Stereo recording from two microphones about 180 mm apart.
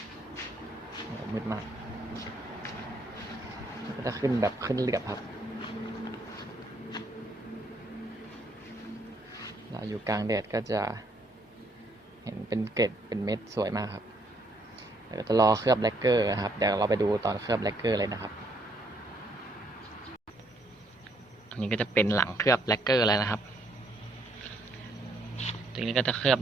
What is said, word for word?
มืดมากก็จะขึ้นแบบขึ้นเหลือบครับเราอยู่กลางแดดก็จะเห็นเป็นเกล็ดเป็นเม็ดสวยมากครับเดี๋ยวจะรอเคลือบแลกเกอร์นะครับเดี๋ยวเราไปดูตอนเคลือบแลกเกอร์เลยนะครับอันนี้ก็จะเป็นหลังเคลือบแลกเกอร์แล้วนะครับตรงนี้ก็จะเคลือบ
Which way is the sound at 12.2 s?
20° right (ahead or behind).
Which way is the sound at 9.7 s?
20° right (ahead or behind).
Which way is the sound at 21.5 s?
5° left (ahead or behind).